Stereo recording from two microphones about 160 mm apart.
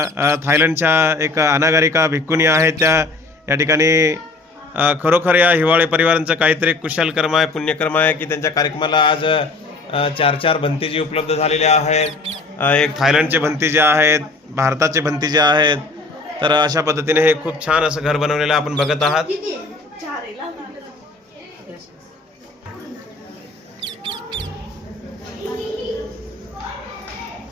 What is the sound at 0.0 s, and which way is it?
A man's voice, 15° right (ahead or behind).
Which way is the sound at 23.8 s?
30° right (ahead or behind).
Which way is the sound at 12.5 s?
10° left (ahead or behind).